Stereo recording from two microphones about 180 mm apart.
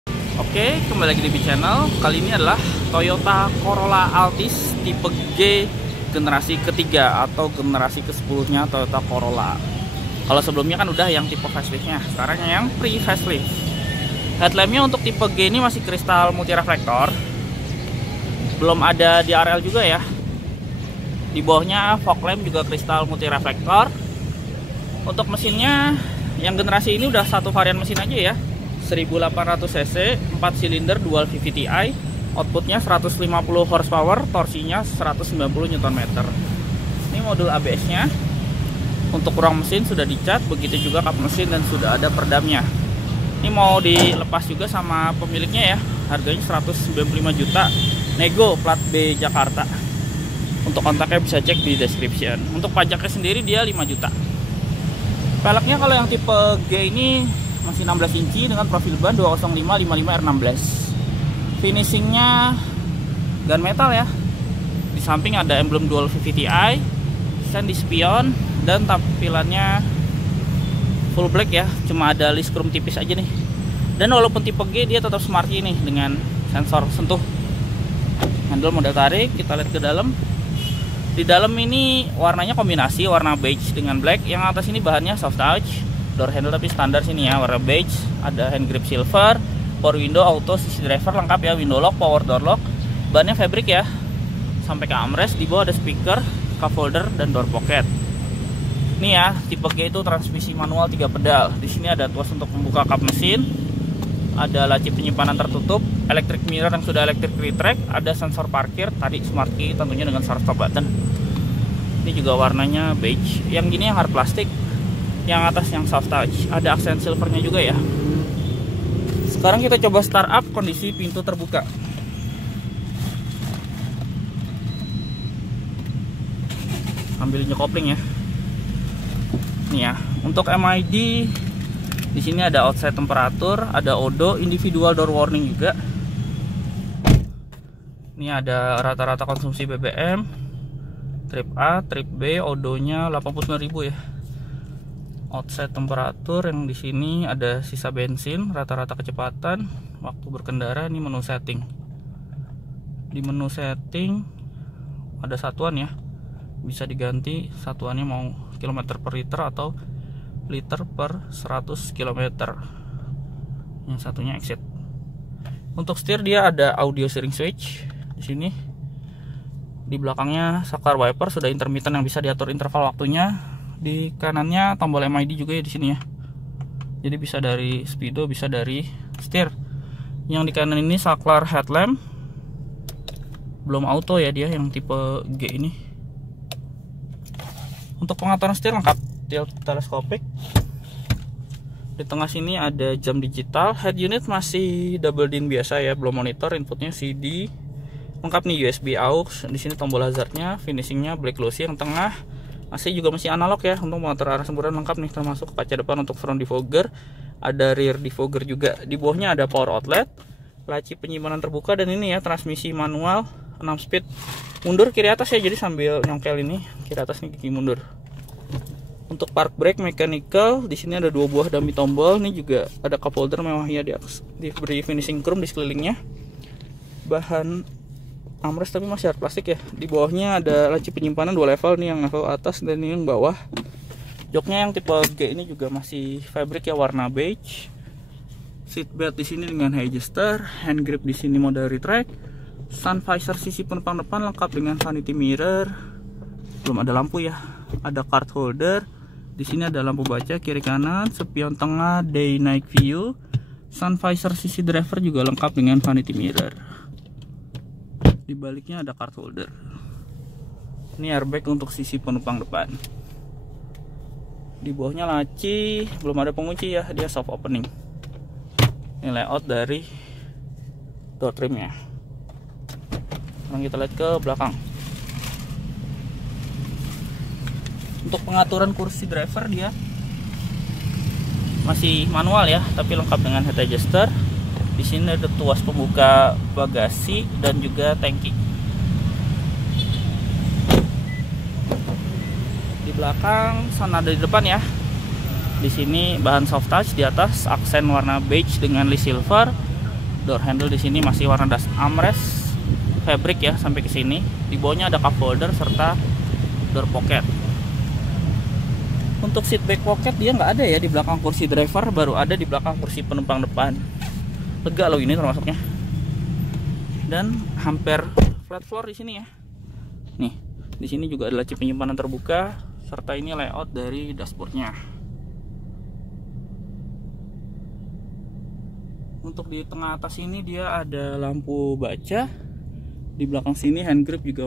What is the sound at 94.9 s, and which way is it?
Speech, centre (ahead or behind).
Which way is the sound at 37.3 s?
10° left (ahead or behind).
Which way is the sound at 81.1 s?
Centre (ahead or behind).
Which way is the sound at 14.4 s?
Centre (ahead or behind).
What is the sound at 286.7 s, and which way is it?
Speech, 10° left (ahead or behind).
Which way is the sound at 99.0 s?
10° left (ahead or behind).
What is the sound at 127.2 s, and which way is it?
Speech, 15° left (ahead or behind).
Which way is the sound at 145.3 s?
5° left (ahead or behind).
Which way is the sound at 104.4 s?
10° left (ahead or behind).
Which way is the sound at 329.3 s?
25° left (ahead or behind).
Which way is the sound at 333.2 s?
10° left (ahead or behind).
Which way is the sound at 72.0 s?
Centre (ahead or behind).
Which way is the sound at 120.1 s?
5° left (ahead or behind).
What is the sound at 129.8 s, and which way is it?
Speech, 10° left (ahead or behind).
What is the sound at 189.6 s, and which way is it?
Speech, 15° right (ahead or behind).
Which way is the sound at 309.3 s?
10° left (ahead or behind).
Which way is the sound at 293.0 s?
15° right (ahead or behind).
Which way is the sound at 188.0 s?
Centre (ahead or behind).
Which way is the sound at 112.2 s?
5° right (ahead or behind).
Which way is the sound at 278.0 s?
35° left (ahead or behind).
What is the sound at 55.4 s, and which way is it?
Speech, 15° right (ahead or behind).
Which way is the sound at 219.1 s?
5° right (ahead or behind).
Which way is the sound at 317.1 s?
5° left (ahead or behind).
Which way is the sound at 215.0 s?
5° left (ahead or behind).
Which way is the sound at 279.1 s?
10° left (ahead or behind).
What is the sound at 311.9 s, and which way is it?
Speech, centre (ahead or behind).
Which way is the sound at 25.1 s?
5° left (ahead or behind).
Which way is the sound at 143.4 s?
Centre (ahead or behind).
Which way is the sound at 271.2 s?
15° left (ahead or behind).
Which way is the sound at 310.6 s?
15° left (ahead or behind).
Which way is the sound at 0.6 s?
Centre (ahead or behind).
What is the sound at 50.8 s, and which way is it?
Speech, centre (ahead or behind).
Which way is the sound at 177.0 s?
Centre (ahead or behind).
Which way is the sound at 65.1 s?
Centre (ahead or behind).